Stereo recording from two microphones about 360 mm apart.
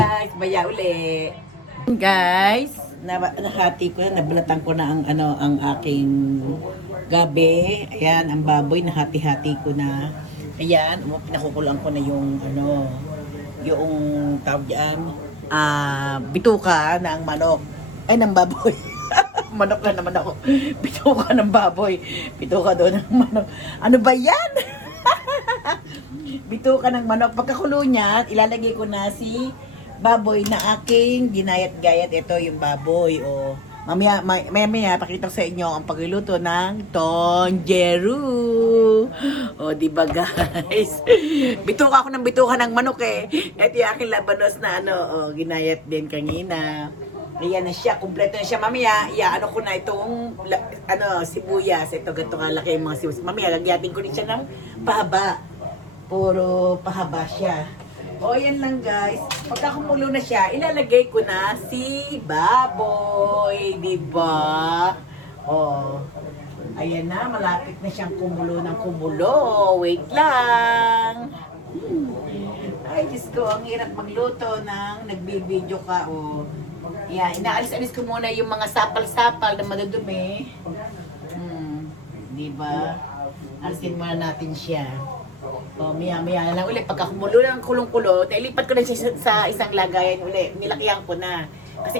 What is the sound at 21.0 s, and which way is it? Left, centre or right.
Speech, centre.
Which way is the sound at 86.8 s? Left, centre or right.
Centre.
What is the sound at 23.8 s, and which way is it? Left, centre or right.
A woman's voice, centre.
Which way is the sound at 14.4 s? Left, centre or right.
Centre.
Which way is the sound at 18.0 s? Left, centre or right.
Centre.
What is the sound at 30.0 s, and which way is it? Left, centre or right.
Speech, centre.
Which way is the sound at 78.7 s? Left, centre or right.
Centre.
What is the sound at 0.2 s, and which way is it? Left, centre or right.
A woman's voice, centre.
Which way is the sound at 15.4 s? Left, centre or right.
Centre.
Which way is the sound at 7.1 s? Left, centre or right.
Centre.